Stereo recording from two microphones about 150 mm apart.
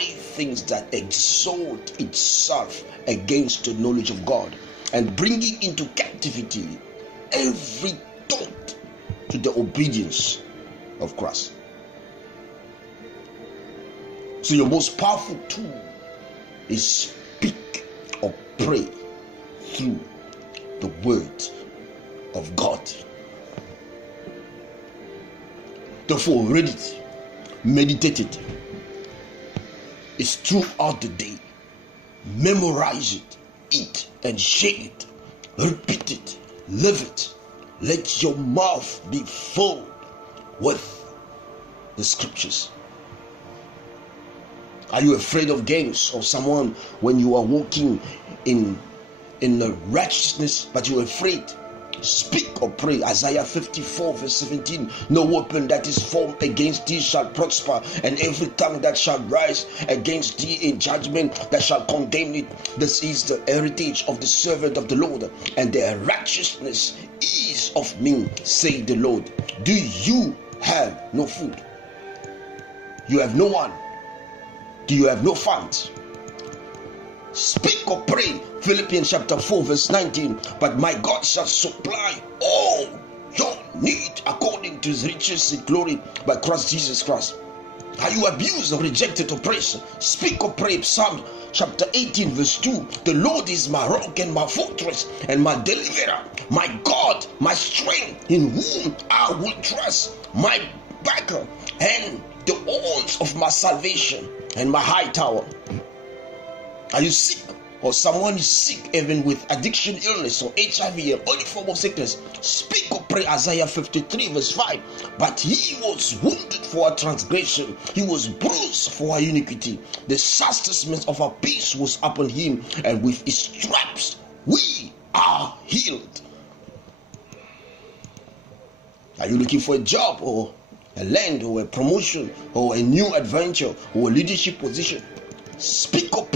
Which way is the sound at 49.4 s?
45° left (ahead or behind).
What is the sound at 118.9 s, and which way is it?
Speech, 45° left (ahead or behind).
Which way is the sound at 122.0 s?
55° left (ahead or behind).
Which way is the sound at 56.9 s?
45° left (ahead or behind).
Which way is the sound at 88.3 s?
40° left (ahead or behind).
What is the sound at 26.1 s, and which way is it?
Speech, 45° left (ahead or behind).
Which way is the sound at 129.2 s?
45° left (ahead or behind).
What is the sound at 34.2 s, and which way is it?
Speech, 45° left (ahead or behind).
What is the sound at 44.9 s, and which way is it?
Speech, 45° left (ahead or behind).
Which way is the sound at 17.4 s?
55° left (ahead or behind).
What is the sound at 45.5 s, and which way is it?
Speech, 45° left (ahead or behind).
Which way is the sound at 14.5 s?
50° left (ahead or behind).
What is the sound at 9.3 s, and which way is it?
Speech, 55° left (ahead or behind).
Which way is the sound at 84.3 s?
60° left (ahead or behind).